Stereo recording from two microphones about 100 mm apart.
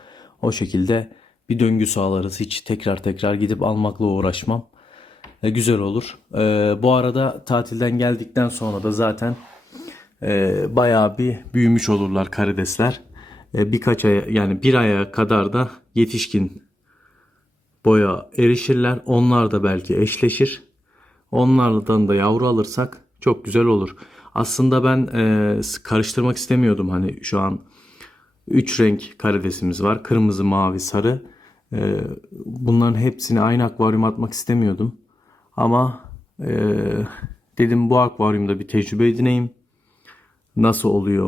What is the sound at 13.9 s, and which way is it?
Speech, 15° left (ahead or behind).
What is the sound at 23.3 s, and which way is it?
Speech, 15° right (ahead or behind).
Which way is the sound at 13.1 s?
45° left (ahead or behind).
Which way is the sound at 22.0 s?
35° right (ahead or behind).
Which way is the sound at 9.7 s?
30° left (ahead or behind).